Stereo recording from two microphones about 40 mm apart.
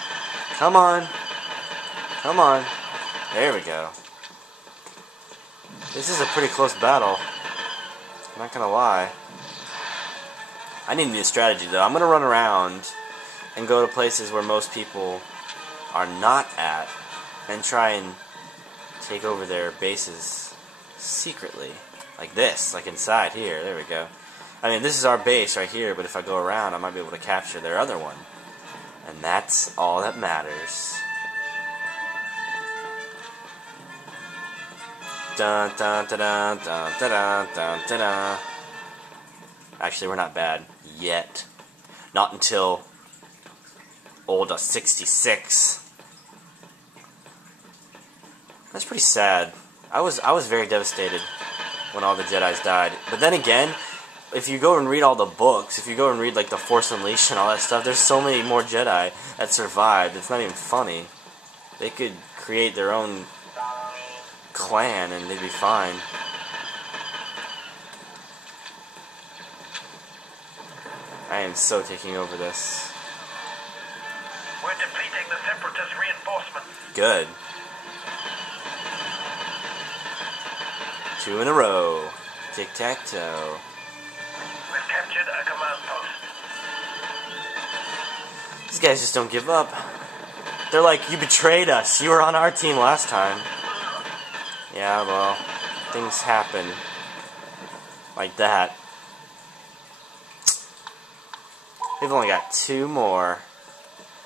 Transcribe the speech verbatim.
Come on. Come on. There we go. This is a pretty close battle. I'm not gonna lie. I need a new strategy though. I'm gonna run around and go to places where most people are not at and try and take over their bases secretly. Like this, like inside here. There we go. I mean, this is our base right here, but if I go around, I might be able to capture their other one. And that's all that matters. Dun dun dun dun dun dun dun dun dun. Actually, we're not bad yet. Not until old sixty-six. That's pretty sad. I was I was very devastated when all the Jedis died. But then again, if you go and read all the books, if you go and read like the Force Unleashed and all that stuff, there's so many more Jedi that survived. It's not even funny. They could create their own clan and they'd be fine. I am so taking over this. We're depleting the Separatist reinforcements. Good. Two in a row. Tic-tac-toe. We've captured a command post. These guys just don't give up. They're like, you betrayed us. You were on our team last time. Yeah, well, things happen like that. They've only got two more.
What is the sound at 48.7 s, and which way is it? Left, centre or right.
Speech, right.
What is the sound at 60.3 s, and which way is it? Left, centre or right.
Speech, right.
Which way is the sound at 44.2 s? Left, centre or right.
Right.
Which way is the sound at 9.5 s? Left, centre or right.
Right.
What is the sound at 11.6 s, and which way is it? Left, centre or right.
Speech, right.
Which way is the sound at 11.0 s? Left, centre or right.
Right.